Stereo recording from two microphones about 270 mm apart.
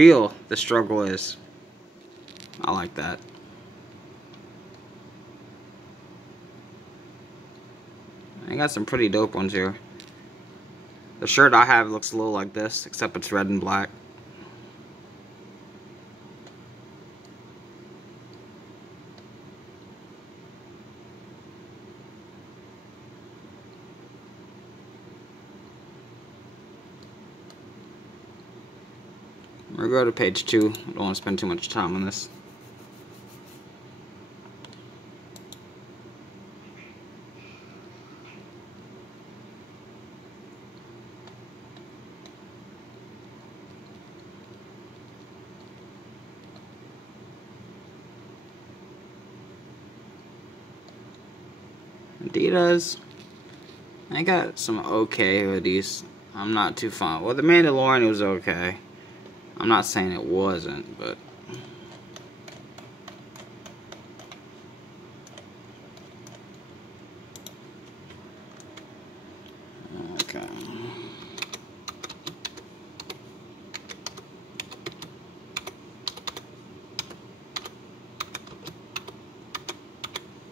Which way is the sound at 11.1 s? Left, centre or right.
Centre.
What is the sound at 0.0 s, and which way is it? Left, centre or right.
Speech, centre.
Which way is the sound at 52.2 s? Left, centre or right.
Centre.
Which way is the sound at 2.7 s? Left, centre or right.
Centre.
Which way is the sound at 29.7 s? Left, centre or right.
Centre.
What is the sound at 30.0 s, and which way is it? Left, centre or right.
Speech, centre.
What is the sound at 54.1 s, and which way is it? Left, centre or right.
Speech, centre.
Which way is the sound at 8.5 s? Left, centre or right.
Centre.